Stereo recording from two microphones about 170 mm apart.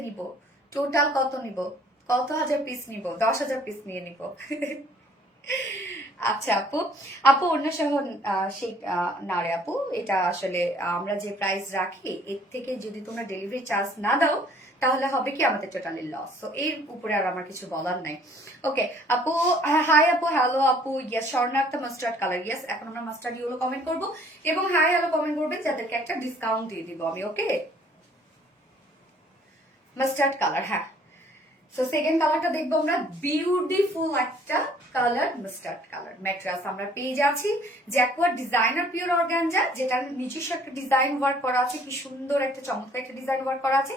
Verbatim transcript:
নিব টোটাল কত নিব, কত হাজার পিস নিব, দশ হাজার পিস নিয়ে নিব। আচ্ছা আপু, আপু অন্য সহ সেই না রে আপু, এটা আসলে আমরা যে প্রাইস রাখি এর থেকে যদি তোমরা ডেলিভারি চার্জ না দাও তাহলে হবে কি আমাদের টোটালি লস। তো এর উপরে আর আমার কিছু বলার নাই। ওকে আপু, হাই আপু, হ্যালো আপু, ইয়েস স্বর্ণাক্তা মাস্টার্ড কালার, ইয়েস এখন আমরা মাস্টার্ড ইয়েলো কমেন্ট করবো এবং হাই হ্যালো কমেন্ট করবেন যাদেরকে একটা ডিসকাউন্ট দিয়ে দিব আমি। ওকে মাস্টার্ড কালার, হ্যাঁ। সো সেকেন্ড কালারটা দেখবো আমরা, বিউটিফুল একটা কালার মাস্টার্ড কালার ম্যাট্রাস আমরা পেয়ে যাচ্ছি জ্যাকওয়ার্ড ডিজাইনার পিওর অর্গানজা, যেটা নিজস্ব একটা ডিজাইন ওয়ার্ক করা আছে, কি সুন্দর একটা চমৎকার একটা ডিজাইন ওয়ার্ক করা আছে।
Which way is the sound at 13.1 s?
15° left (ahead or behind).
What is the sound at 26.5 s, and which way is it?
A woman's voice, 15° left (ahead or behind).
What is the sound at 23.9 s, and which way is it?
A woman's voice, 10° left (ahead or behind).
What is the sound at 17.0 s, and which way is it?
A woman's voice, 10° left (ahead or behind).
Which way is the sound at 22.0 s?
15° left (ahead or behind).